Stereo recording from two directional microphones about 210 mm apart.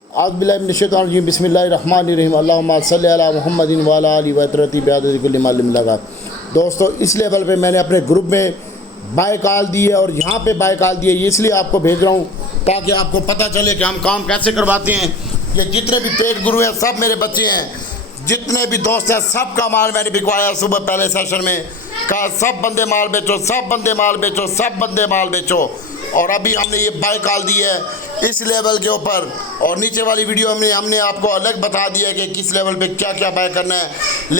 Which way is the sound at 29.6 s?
40° left (ahead or behind).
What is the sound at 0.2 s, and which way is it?
A man's voice, 15° left (ahead or behind).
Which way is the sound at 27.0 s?
15° left (ahead or behind).